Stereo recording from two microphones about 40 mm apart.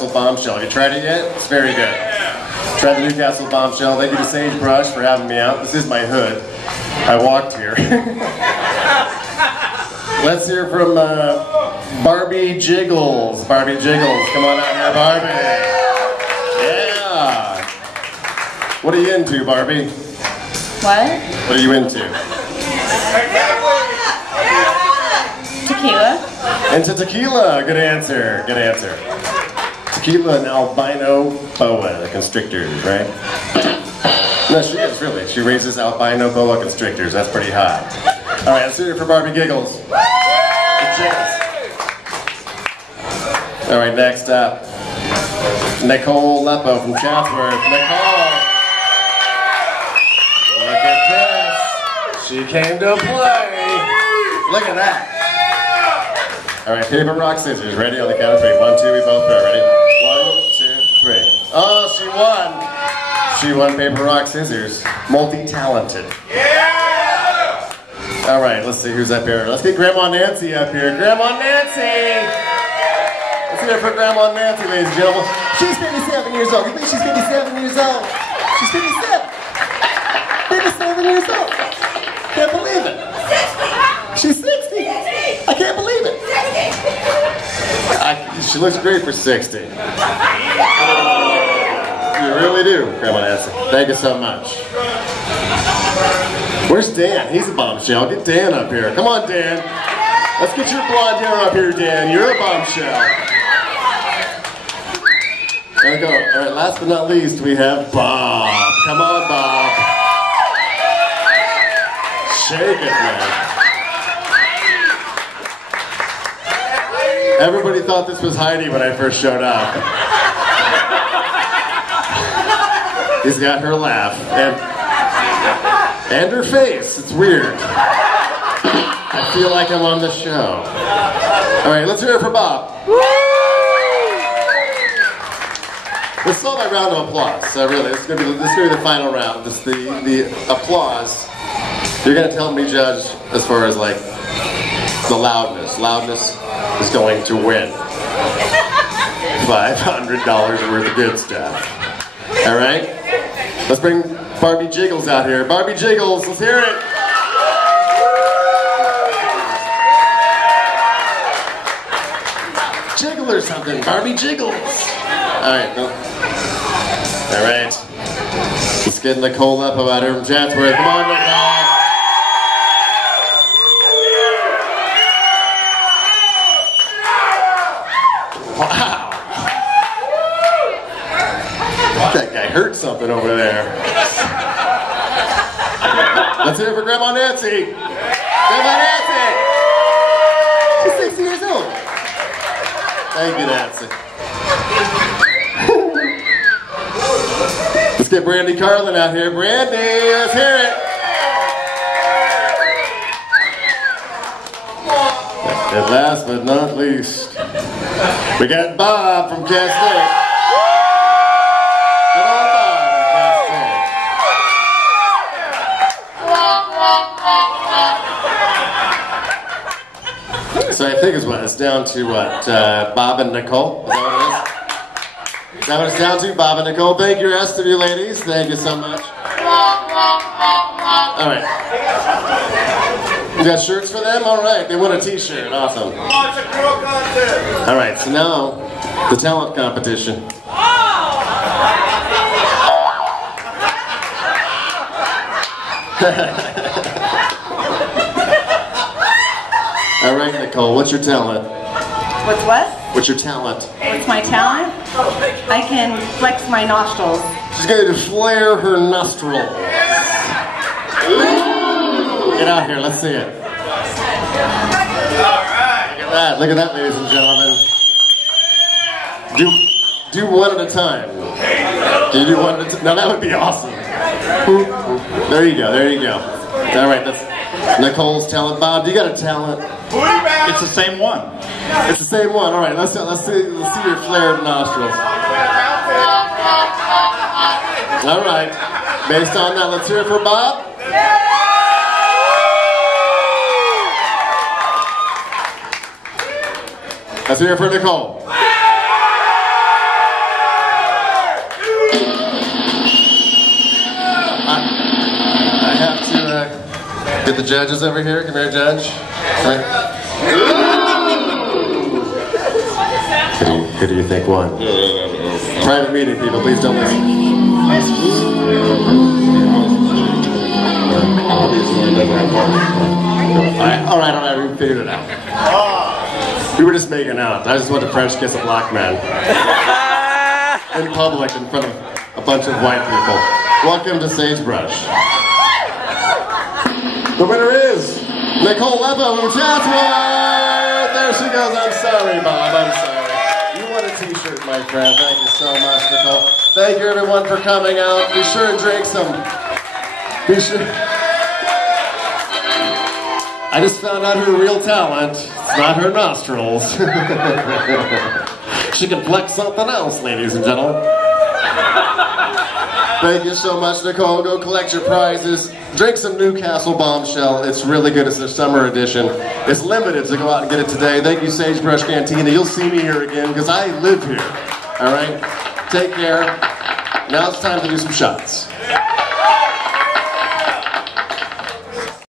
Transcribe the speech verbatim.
Bombshell. You tried it yet? It's very good. Tried the Newcastle Bombshell. Thank you to Sagebrush for having me out. This is my hood. I walked here. Let's hear from uh, Barbie Jiggles. Barbie Jiggles. Come on out here, Barbie. Yeah. What are you into, Barbie? What? What are you into? Tequila. Into tequila. Good answer. Good answer. Tequila and albino boa, the constrictors, right? No, she is, really. She raises albino boa constrictors. That's pretty hot. All right, let's hear it for Barbie Giggles. All right, next up, Nicole Leppo from Chatsworth. Nicole! Look at this. She came to play. Look at that. All right, paper, rock, scissors. Ready on the count of three. One, two, we both throw. Ready? One, two, three. Oh, she won. She won paper, rock, scissors. Multi-talented. Yeah! All right, let's see who's up here. Let's get Grandma Nancy up here. Grandma Nancy! Let's hear it for Grandma Nancy, ladies and gentlemen. She's fifty-seven years old. You think she's fifty-seven years old? She's fifty-seven. fifty-seven years old. Can't believe it. She's sixty. I can't believe it. I, she looks great for sixty. You really do, Grandma Nancy. Thank you so much. Where's Dan? He's a bombshell. Get Dan up here. Come on, Dan. Let's get your blonde hair up here, Dan. You're a bombshell. There we go. All right, last but not least, we have Bob. Come on, Bob. Shake it, man. Everybody thought this was Heidi when I first showed up. He's got her laugh and and her face. It's weird. I feel like I'm on the show. All right, let's hear it for Bob. This is all my round of applause. So really, this is gonna be this is gonna be the final round. This the the applause. You're gonna tell me, judge, as far as like the loudness. Loudness is going to win five hundred dollars worth of good stuff. All right? Let's bring Barbie Jiggles out here. Barbie Jiggles, let's hear it. Jiggle or something. Barbie Jiggles. All right. Well, all right. Let's get Nicole Leppo out here from Chatsworth. Come on, Nicole. That guy heard something over there. Let's hear it for Grandma Nancy. Grandma Nancy! She's sixty years old. Thank you, Nancy. Let's get Brandy Carlin out here. Brandy, let's hear it. And last but not least, we got Bob from Castaic. Hello, Bob from Castaic. So I think it's what it's down to. What uh, Bob and Nicole? Is that what it is? Is that what it's down to? Bob and Nicole. Thank you, rest of you ladies. Thank you so much. All right. You got shirts for them? All right. They want a t-shirt. Awesome. Oh, it's a girl contest. All right. So now, the talent competition. All right, Nicole. What's your talent? What's what? What's your talent? What's my talent? I can flex my nostrils. She's going to flare her nostrils. Get out here, let's see it. Alright. Look at that, look at that, ladies and gentlemen. Do, do one at a time. Can you do one at a time? No, that would be awesome. There you go, there you go. Alright, that's Nicole's talent. Bob, do you got a talent? It's the same one. It's the same one. Alright, let's, let's, see, let's see your flared nostrils. Alright, based on that, let's hear it for Bob. Let's hear it for Nicole. I, I have to uh, get the judges over here. Come here, Judge. Who, who do you think won? Private meeting, people. Please don't listen. Alright, alright, alright. We figured it out. We were just making out. I just went to French kiss a black man. In public, in front of a bunch of white people. Welcome to Sagebrush. The winner is Nicole Lepo from Chatsworth! There she goes. I'm sorry, Bob. I'm sorry. You won a t-shirt, my friend. Thank you so much, Nicole. Thank you, everyone, for coming out. Be sure and drink some. Be sure. I just found out her real talent. It's not her nostrils. She can flex something else, ladies and gentlemen. Thank you so much, Nicole. Go collect your prizes. Drink some Newcastle Bombshell. It's really good. It's their summer edition. It's limited, so go out and get it today. Thank you, Sagebrush Cantina. You'll see me here again, because I live here. All right? Take care. Now it's time to do some shots.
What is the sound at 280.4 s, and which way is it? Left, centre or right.
Speech, left.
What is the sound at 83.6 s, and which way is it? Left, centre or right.
Chuckle, left.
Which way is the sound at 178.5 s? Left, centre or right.
Left.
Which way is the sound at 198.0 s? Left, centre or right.
Left.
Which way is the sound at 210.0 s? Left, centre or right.
Right.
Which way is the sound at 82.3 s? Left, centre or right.
Left.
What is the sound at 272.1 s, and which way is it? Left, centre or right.
Speech, left.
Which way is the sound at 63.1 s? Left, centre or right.
Left.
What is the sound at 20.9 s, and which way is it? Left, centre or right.
Speech, centre.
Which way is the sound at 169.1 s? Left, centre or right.
Left.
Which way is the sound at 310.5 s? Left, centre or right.
Centre.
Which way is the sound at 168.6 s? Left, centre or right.
Centre.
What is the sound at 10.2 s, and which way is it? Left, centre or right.
A man's voice, left.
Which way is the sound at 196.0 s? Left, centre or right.
Left.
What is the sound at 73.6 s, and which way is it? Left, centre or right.
A man's voice, left.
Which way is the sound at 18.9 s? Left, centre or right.
Left.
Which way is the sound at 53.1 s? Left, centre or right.
Right.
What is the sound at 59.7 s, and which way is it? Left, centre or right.
Music, left.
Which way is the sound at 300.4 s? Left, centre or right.
Left.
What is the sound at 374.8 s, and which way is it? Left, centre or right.
Speech, left.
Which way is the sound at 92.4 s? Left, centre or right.
Left.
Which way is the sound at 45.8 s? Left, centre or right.
Left.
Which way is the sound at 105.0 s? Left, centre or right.
Left.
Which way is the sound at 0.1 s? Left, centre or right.
Left.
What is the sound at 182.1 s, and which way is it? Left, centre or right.
Chuckle, left.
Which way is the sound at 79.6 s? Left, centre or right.
Left.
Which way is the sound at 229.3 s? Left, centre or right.
Left.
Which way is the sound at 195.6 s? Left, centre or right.
Left.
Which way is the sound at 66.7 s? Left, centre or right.
Left.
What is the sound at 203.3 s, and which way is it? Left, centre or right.
Music, left.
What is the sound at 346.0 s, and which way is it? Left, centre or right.
Speech, left.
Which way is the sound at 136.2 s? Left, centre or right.
Left.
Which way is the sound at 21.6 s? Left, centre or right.
Left.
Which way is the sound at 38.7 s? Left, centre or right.
Left.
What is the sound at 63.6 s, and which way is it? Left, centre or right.
A man's voice, left.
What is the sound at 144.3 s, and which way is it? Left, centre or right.
Crowd, centre.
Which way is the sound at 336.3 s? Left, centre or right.
Right.